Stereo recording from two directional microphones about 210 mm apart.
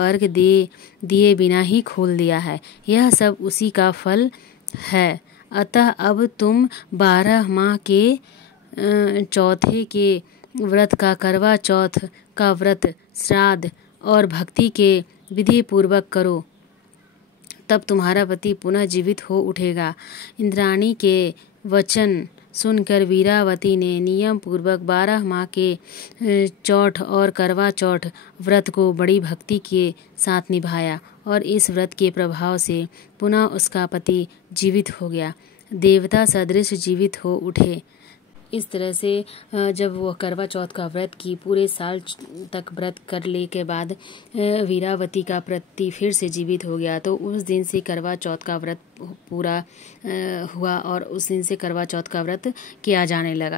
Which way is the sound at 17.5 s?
50° left (ahead or behind).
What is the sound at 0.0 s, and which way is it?
Speech, 50° left (ahead or behind).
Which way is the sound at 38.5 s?
25° left (ahead or behind).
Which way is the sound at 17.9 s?
50° left (ahead or behind).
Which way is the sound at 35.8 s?
50° left (ahead or behind).